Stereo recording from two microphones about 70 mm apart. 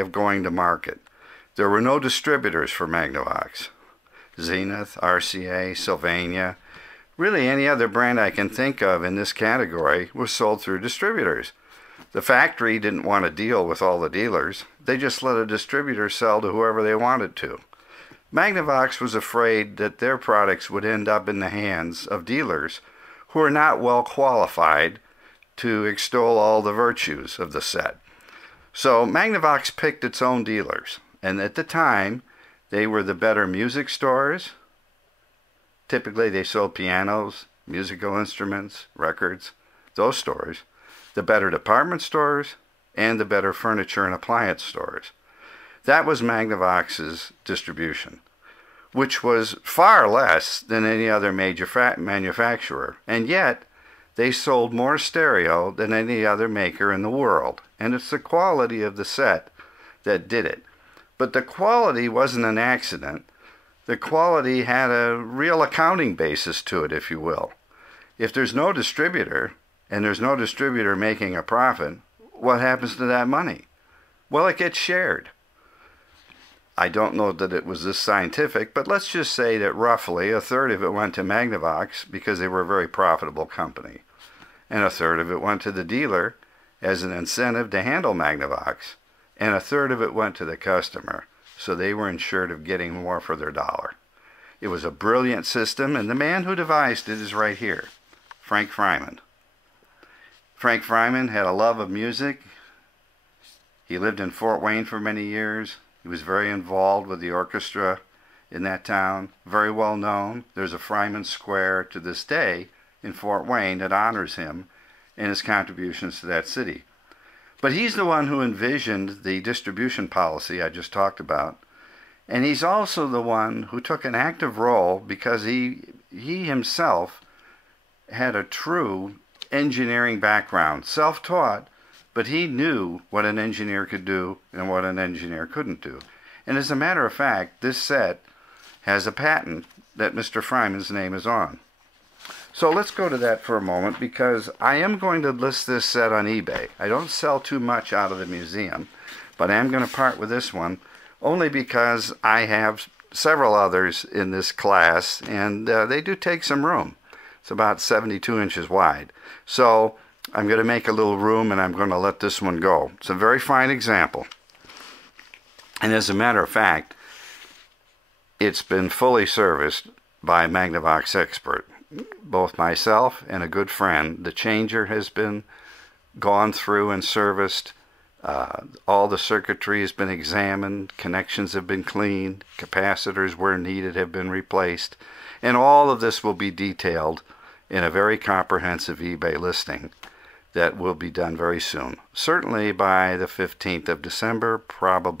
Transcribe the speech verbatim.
of going to market. There were no distributors for Magnavox. Zenith, R C A, Sylvania, really any other brand I can think of in this category was sold through distributors. The factory didn't want to deal with all the dealers. They just let a distributor sell to whoever they wanted to. Magnavox was afraid that their products would end up in the hands of dealers who are not well qualified to extol all the virtues of the set. So Magnavox picked its own dealers, and at the time they were the Better Music stores. Typically they sold pianos, musical instruments, records, those stores, the Better department stores, and the Better furniture and appliance stores. That was Magnavox's distribution, which was far less than any other major manufacturer, and yet they sold more stereo than any other maker in the world, and it's the quality of the set that did it. But the quality wasn't an accident. The quality had a real accounting basis to it, if you will. If there's no distributor, and there's no distributor making a profit, what happens to that money? Well, it gets shared. I don't know that it was this scientific, but let's just say that roughly a third of it went to Magnavox because they were a very profitable company. And a third of it went to the dealer as an incentive to handle Magnavox. And a third of it went to the customer, so they were insured of getting more for their dollar. It was a brilliant system, and the man who devised it is right here, Frank Fryman. Frank Fryman had a love of music. He lived in Fort Wayne for many years. He was very involved with the orchestra in that town, very well known. There's a Fryman Square to this day in Fort Wayne that honors him and his contributions to that city. But he's the one who envisioned the distribution policy I just talked about. And he's also the one who took an active role because he, he himself had a true engineering background, self-taught, but he knew what an engineer could do and what an engineer couldn't do. And as a matter of fact, this set has a patent that Mister Fryman's name is on. So let's go to that for a moment, because I am going to list this set on eBay. I don't sell too much out of the museum, but I am going to part with this one only because I have several others in this class, and uh, they do take some room. It's about seventy-two inches wide. So I'm going to make a little room, and I'm going to let this one go. It's a very fine example. And as a matter of fact, it's been fully serviced by a Magnavox expert. Both myself and a good friend. The changer has been gone through and serviced. Uh, all the circuitry has been examined. Connections have been cleaned. Capacitors where needed have been replaced. And all of this will be detailed in a very comprehensive eBay listing that will be done very soon. Certainly by the fifteenth of December, probably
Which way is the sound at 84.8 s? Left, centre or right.
Centre.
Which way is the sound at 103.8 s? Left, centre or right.
Centre.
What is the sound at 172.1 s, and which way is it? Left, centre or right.
Speech, centre.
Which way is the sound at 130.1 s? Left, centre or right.
Centre.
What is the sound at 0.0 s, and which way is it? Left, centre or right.
Speech, centre.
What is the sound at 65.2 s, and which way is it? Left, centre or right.
Speech, centre.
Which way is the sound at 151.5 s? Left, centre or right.
Centre.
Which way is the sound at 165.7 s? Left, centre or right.
Centre.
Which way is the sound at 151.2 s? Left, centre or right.
Centre.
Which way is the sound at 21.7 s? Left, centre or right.
Centre.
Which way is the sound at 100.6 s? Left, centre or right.
Centre.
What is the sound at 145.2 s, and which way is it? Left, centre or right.
Speech, centre.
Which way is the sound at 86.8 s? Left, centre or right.
Centre.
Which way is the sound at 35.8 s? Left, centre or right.
Centre.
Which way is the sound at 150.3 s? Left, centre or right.
Centre.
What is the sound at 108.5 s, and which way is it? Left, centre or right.
Speech, centre.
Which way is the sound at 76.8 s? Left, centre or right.
Centre.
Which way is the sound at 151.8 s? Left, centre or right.
Centre.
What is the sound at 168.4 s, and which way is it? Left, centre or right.
Speech, centre.